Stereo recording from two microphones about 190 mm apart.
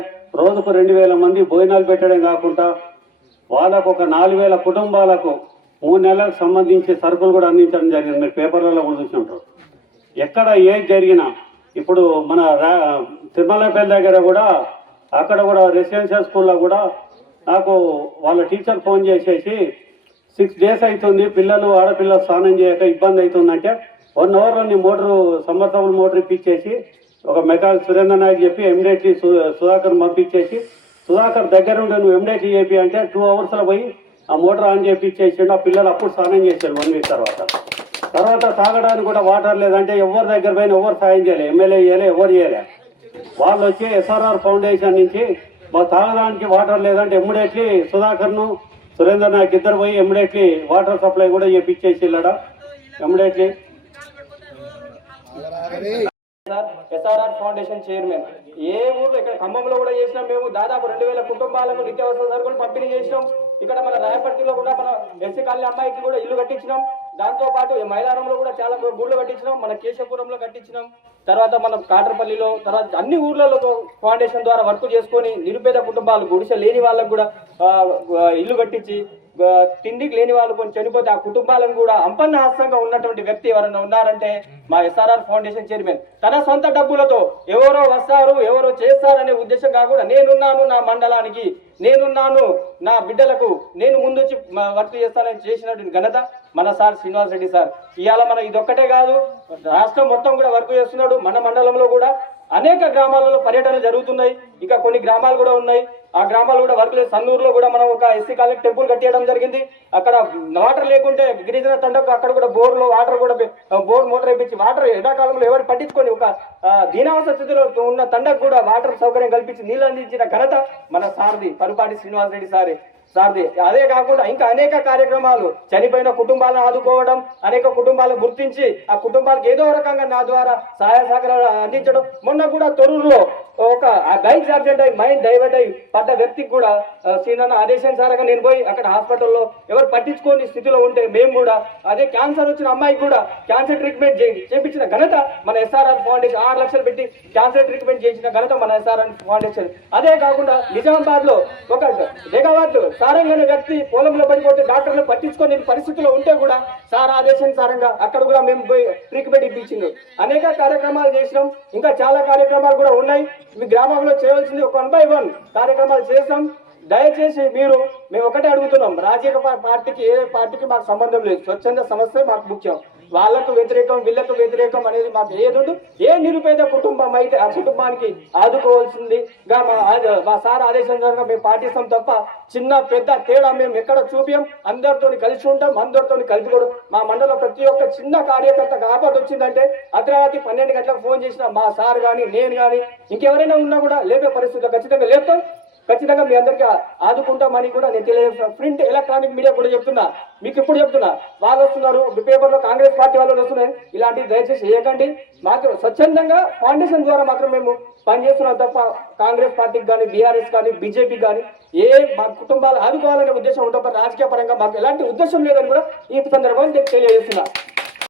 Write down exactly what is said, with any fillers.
రోజుకు రెండు వేల మంది భోజనాలు పెట్టడం కాకుండా వాళ్ళకు ఒక నాలుగు వేల కుటుంబాలకు మూడు నెలలకు సంబంధించి సరుకులు కూడా అందించడం జరిగింది. మీరు పేపర్లలో కూడా చూసి ఉంటారు. ఎక్కడ ఏది జరిగినా ఇప్పుడు మన తిరుమలపల్లి దగ్గర కూడా అక్కడ కూడా రెసిడెన్షియల్ స్కూల్లో కూడా నాకు వాళ్ళ టీచర్ ఫోన్ చేసేసి సిక్స్ డేస్ అవుతుంది పిల్లలు ఆడపిల్లలు స్నానం చేయక ఇబ్బంది అవుతుందంటే వన్ అవర్లో నీ మోటరు సమ్మర్సబుల్ మోటార్ ఇప్పించేసి ఒక మెకానిక్ సురేంద్ర నాయక్ చెప్పి ఇమ్మీడియట్లీ సుధాకర్ పంపించేసి సుధాకర్ దగ్గర ఉండే నువ్వు ఇమ్మీడియట్లీ చెప్పి అంటే టూ అవర్స్లో పోయి ఆ మోటార్ ఆన్ చేపించేసిండు. ఆ పిల్లలు అప్పుడు స్నానం చేశారు వన్ వీక్ తర్వాత. తర్వాత తాగడానికి కూడా వాటర్ లేదంటే ఎవరి దగ్గర పోయినా ఎవరు సాయం చేయలే, ఎమ్మెల్యే చేయలే, ఎవరు చేయలే. వాళ్ళు వచ్చి ఎస్ఆర్ఆర్ ఫౌండేషన్ నుంచి మా తాగడానికి వాటర్ లేదంటే ఇమ్మీడియట్లీ సుధాకర్ను సురేంద్ర నాయక్ ఇద్దరు పోయి ఇమ్మీడియట్లీ వాటర్ సప్లై కూడా చేపించేసి వెళ్ళడా ఇమ్మీడియట్లీ. ఎస్ఆర్ఆర్ ఫౌండేషన్ చైర్మన్ ఏ ఊర్లో ఇక్కడ ఖమ్మంలో కూడా చేసినాం. మేము దాదాపు రెండు వేల కుటుంబాలకు నిత్యావసర సరుకులు పంపిణీ చేసినాం. ఇక్కడ మన రాయపర్తిలో కూడా మన ఎస్సీ కాలనీ అమ్మాయికి కూడా ఇల్లు కట్టించినాం. దాంతో పాటు మైలారంలో కూడా చాలా గుళ్ళు కట్టించినాం, మన కేశవపురంలో కట్టించినాం. తర్వాత మనం కాటరపల్లిలో తర్వాత అన్ని ఊర్లలో ఫౌండేషన్ ద్వారా వర్క్ చేసుకొని నిరుపేద కుటుంబాలు గుడిసె లేని వాళ్ళకు కూడా ఇల్లు కట్టించి తిండికి లేని వాళ్ళు కొంచెం చనిపోతే ఆ కుటుంబాలను కూడా అంపన్నహస్తంగా ఉన్నటువంటి వ్యక్తి ఎవరైనా ఉన్నారంటే మా ఎస్ఆర్ఆర్ ఫౌండేషన్ చైర్మన్. తన సొంత డబ్బులతో ఎవరో వస్తారు ఎవరో చేస్తారనే ఉద్దేశం కాకుండా నేనున్నాను నా మండలానికి, నేనున్నాను నా బిడ్డలకు, నేను ముందొచ్చి వర్క్ చేస్తానని చేసినటువంటి ఘనత మన సార్ శ్రీనివాస్ రెడ్డి సార్. ఇవాళ మన ఇదొక్కటే కాదు, రాష్ట్రం మొత్తం కూడా వర్క్ చేస్తున్నాడు. మన మండలంలో కూడా అనేక గ్రామాలలో పర్యటనలు జరుగుతున్నాయి. ఇక కొన్ని గ్రామాలు కూడా ఉన్నాయి, ఆ గ్రామాలు కూడా వర్క్ లేదు. సన్నూరులో కూడా మనం ఒక ఎస్సీ కాలనీ టెంపుల్ కట్టేయడం జరిగింది. అక్కడ వాటర్ లేకుంటే గిరిజన తండకు అక్కడ కూడా బోర్లో వాటర్ కూడా బోర్ మోటార్ వేయించి వాటర్ ఎండాకాలంలో ఎవరు పట్టించుకొని ఒక దీనావసర స్థితిలో ఉన్న తండకు కూడా వాటర్ సౌకర్యం కల్పించి నీళ్ళు అందించిన ఘనత మన సార్ది పరుపాటి శ్రీనివాస్ రెడ్డి సారే సార్ది. అదే కాకుండా ఇంకా అనేక కార్యక్రమాలు, చనిపోయిన కుటుంబాలను ఆదుకోవడం, అనేక కుటుంబాలను గుర్తించి ఆ కుటుంబాలకు ఏదో రకంగా నా ద్వారా సహాయ సహకారాలు అందించడం. మొన్న కూడా తొర్రూరులో ఒక బైక్ యాక్సిడెంట్ అయి మైండ్ డైవర్ట్ అయి పడ్డ వ్యక్తికి కూడా సీనన్న ఆదేశానుసారంగా నేను పోయి అక్కడ హాస్పిటల్లో ఎవరు పట్టించుకోని స్థితిలో ఉంటే మేము కూడా అదే క్యాన్సర్ వచ్చిన అమ్మాయికి కూడా క్యాన్సర్ ట్రీట్మెంట్ చేయించిన ఘనత మన ఎస్ఆర్ఆర్ ఫౌండేషన్. ఆరు లక్షలు పెట్టి క్యాన్సర్ ట్రీట్మెంట్ చేయించిన ఘనత మన ఎస్ఆర్ఆర్ ఫౌండేషన్. అదే కాకుండా నిజామాబాద్ లో ఒక జగవాద్ సారంగనే వ్యక్తి పొలంలో పడిపోతే డాక్టర్లు పట్టించుకొని పరిస్థితిలో ఉంటే కూడా సార్ ఆదేశానుసారంగా అక్కడ కూడా మేము పోయి ట్రీట్మెంట్ ఇప్పించింది. అనేక కార్యక్రమాలు చేసినాం, ఇంకా చాలా కార్యక్రమాలు కూడా ఉన్నాయి. మీ గ్రామంలో చేయవలసింది ఒక వన్ బై వన్ కార్యక్రమాలు చేస్తాం. దయచేసి మీరు మేము ఒకటే అడుగుతున్నాం, రాజకీయ పార్టీకి ఏ పార్టీకి మాకు సంబంధం లేదు, స్వచ్ఛంద సమస్య మాకు ముఖ్యం. వాళ్లకు వ్యతిరేకం వీళ్లకు వ్యతిరేకం అనేది మాకు ఏదో ఏ నిరుపేద కుటుంబం అయితే ఆ కుటుంబానికి ఆదుకోవాల్సిందిగా మా సార్ ఆదేశంగా మేము పాటిస్తాం తప్ప చిన్న పెద్ద తేడా మేము ఎక్కడ చూపియం. అందరితో కలిసి ఉంటాం, అందరితో కలిసి కూడా మా మండలం ప్రతి ఒక్క చిన్న కార్యకర్తకు ఆపద వచ్చిందంటే అర్ధరాత్రి పన్నెండు గంటలకు ఫోన్ చేసిన మా సార్ కానీ నేను కానీ ఇంకెవరైనా ఉన్నా కూడా లేపే పరిస్థితుల్లో ఖచ్చితంగా లేపుతాం. ఖచ్చితంగా మీ అందరికీ ఆదుకుంటామని కూడా నేను తెలియజేస్తాను. ప్రింట్ ఎలక్ట్రానిక్ మీడియా కూడా చెప్తున్నా, మీకు ఇప్పుడు చెప్తున్నా, వాళ్ళు వస్తున్నారు పేపర్లో కాంగ్రెస్ పార్టీ వాళ్ళు వస్తున్నాయి, ఇలాంటివి దయచేసి చేయకండి. మాకు స్వచ్ఛందంగా ఫౌండేషన్ ద్వారా మాత్రం మేము పనిచేస్తున్నాం తప్ప కాంగ్రెస్ పార్టీకి కానీ బీఆర్ఎస్ కానీ బీజేపీ కానీ ఏ మా కుటుంబాలు ఆదుకోవాలనే ఉద్దేశం ఉంటుంది. రాజకీయ పరంగా మాకు ఎలాంటి ఉద్దేశం లేదని కూడా ఈ సందర్భంగా తెలియజేస్తున్నా.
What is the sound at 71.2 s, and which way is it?
A man's voice, 40° right (ahead or behind).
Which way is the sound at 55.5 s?
45° right (ahead or behind).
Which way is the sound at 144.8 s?
40° right (ahead or behind).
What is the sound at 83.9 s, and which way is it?
A man's voice, 40° right (ahead or behind).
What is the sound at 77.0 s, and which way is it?
A man's voice, 40° right (ahead or behind).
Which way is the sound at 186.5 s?
40° right (ahead or behind).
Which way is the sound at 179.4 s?
35° right (ahead or behind).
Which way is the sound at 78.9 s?
45° right (ahead or behind).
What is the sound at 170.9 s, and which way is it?
Speech, 40° right (ahead or behind).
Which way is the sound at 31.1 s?
30° right (ahead or behind).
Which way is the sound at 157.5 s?
40° right (ahead or behind).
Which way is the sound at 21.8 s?
35° right (ahead or behind).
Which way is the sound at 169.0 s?
40° right (ahead or behind).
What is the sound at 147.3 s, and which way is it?
Speech, 45° right (ahead or behind).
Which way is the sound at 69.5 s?
35° right (ahead or behind).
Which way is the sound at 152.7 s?
45° right (ahead or behind).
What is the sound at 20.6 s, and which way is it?
A man's voice, 30° right (ahead or behind).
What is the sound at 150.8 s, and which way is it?
Speech, 40° right (ahead or behind).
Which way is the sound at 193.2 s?
40° right (ahead or behind).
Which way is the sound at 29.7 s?
30° right (ahead or behind).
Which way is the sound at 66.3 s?
35° right (ahead or behind).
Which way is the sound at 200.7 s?
35° right (ahead or behind).